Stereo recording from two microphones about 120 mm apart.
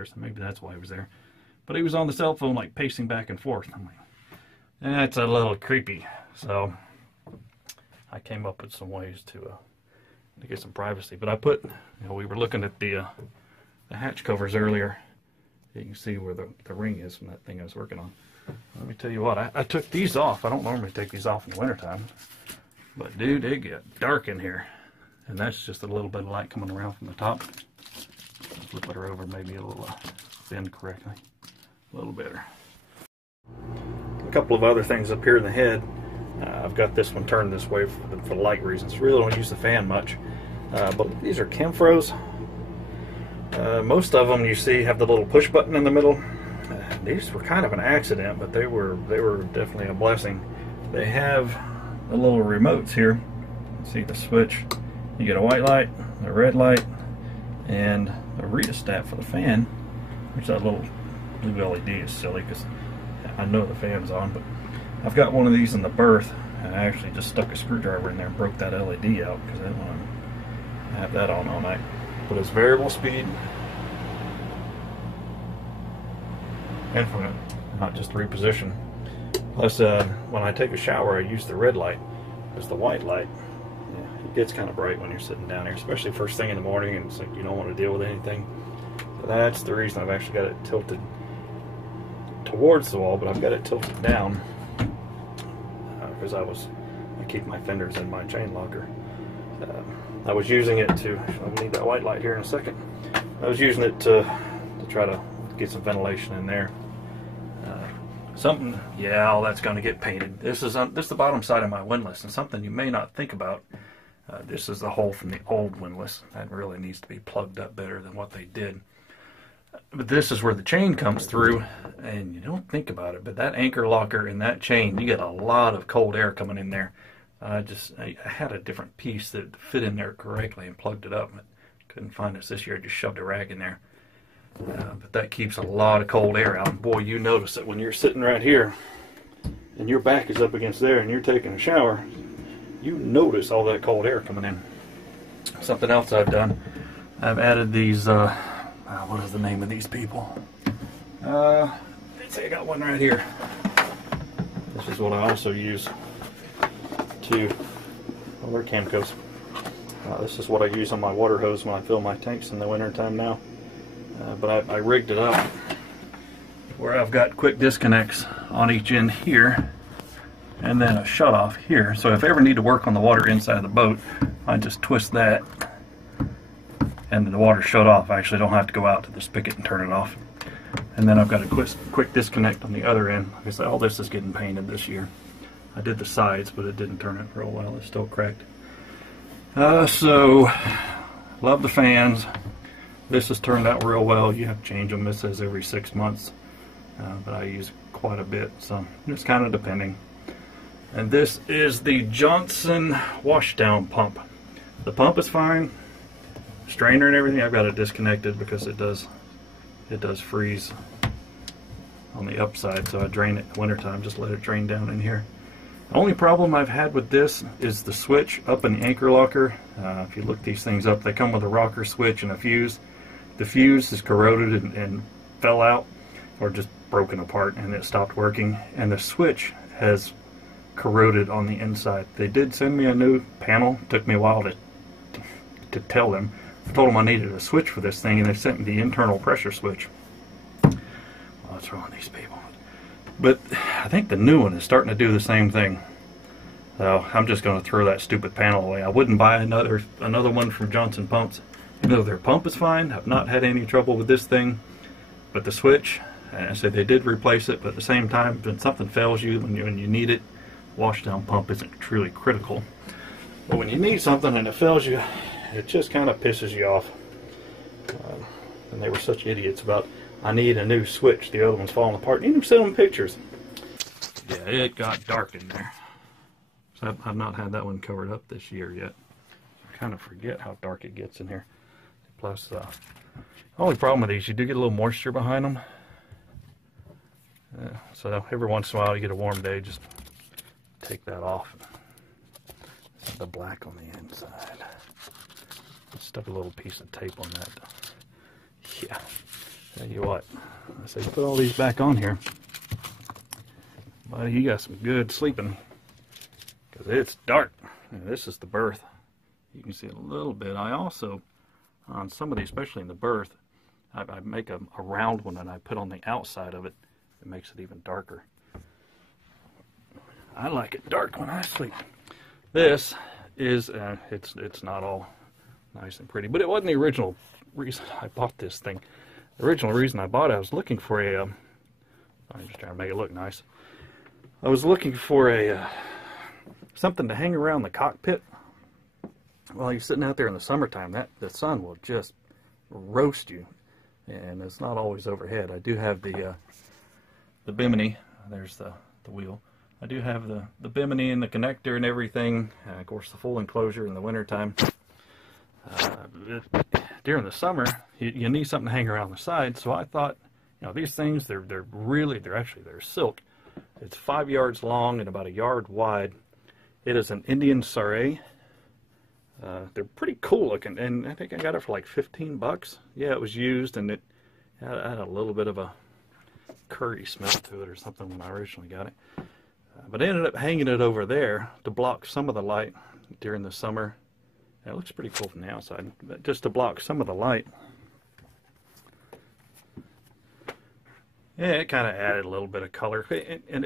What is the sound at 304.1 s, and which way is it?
Speech, 10° right (ahead or behind).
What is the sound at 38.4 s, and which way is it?
Speech, 30° right (ahead or behind).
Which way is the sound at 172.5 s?
10° right (ahead or behind).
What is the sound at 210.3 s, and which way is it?
Speech, 15° left (ahead or behind).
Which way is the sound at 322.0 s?
5° right (ahead or behind).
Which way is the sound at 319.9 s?
15° right (ahead or behind).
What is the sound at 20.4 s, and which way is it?
Speech, 20° right (ahead or behind).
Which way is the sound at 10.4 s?
Centre (ahead or behind).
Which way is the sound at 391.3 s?
5° right (ahead or behind).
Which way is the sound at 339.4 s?
25° right (ahead or behind).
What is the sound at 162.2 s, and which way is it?
Speech, 30° right (ahead or behind).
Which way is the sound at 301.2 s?
15° left (ahead or behind).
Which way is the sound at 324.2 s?
5° right (ahead or behind).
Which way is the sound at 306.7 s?
15° right (ahead or behind).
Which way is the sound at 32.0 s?
Centre (ahead or behind).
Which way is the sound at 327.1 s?
20° right (ahead or behind).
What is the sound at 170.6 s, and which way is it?
Speech, 20° right (ahead or behind).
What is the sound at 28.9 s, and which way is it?
Speech, 5° right (ahead or behind).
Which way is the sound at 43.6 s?
30° right (ahead or behind).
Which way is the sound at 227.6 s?
20° right (ahead or behind).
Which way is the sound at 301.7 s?
Centre (ahead or behind).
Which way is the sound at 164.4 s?
35° right (ahead or behind).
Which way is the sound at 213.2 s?
5° right (ahead or behind).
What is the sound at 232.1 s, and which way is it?
Speech, 20° right (ahead or behind).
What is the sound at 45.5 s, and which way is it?
Speech, 20° right (ahead or behind).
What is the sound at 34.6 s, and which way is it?
Speech, 15° right (ahead or behind).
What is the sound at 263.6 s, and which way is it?
Speech, 35° right (ahead or behind).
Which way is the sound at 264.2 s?
45° right (ahead or behind).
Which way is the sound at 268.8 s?
35° right (ahead or behind).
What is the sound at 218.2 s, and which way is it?
Speech, 20° right (ahead or behind).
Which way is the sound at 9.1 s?
15° right (ahead or behind).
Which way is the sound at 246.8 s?
10° right (ahead or behind).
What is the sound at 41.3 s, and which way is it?
Speech, 30° right (ahead or behind).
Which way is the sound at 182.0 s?
25° right (ahead or behind).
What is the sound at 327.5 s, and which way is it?
Speech, centre (ahead or behind).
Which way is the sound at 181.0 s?
5° right (ahead or behind).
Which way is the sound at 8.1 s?
10° right (ahead or behind).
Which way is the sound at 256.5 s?
15° right (ahead or behind).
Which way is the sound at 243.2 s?
5° right (ahead or behind).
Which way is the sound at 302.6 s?
50° left (ahead or behind).